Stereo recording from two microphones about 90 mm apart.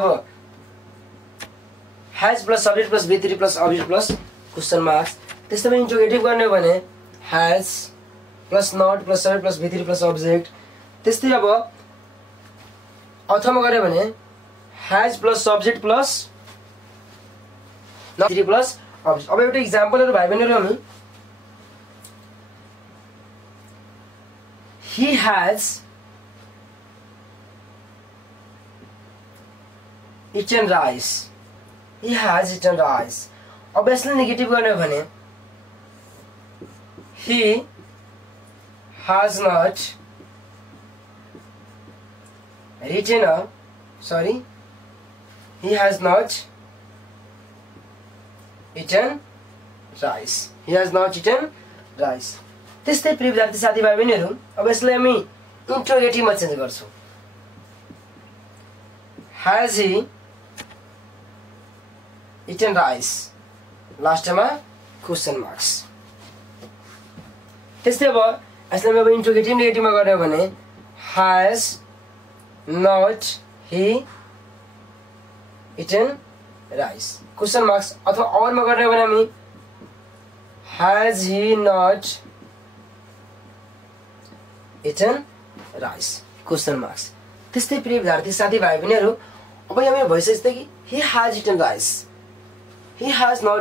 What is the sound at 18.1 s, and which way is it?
A man's voice, 20° left (ahead or behind).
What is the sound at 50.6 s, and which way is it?
Speech, 20° left (ahead or behind).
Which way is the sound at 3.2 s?
20° left (ahead or behind).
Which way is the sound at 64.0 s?
10° left (ahead or behind).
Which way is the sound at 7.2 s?
15° right (ahead or behind).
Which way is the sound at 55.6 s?
25° left (ahead or behind).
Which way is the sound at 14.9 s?
5° right (ahead or behind).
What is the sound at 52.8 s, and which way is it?
Speech, 20° left (ahead or behind).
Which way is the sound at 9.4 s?
5° right (ahead or behind).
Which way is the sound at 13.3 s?
10° right (ahead or behind).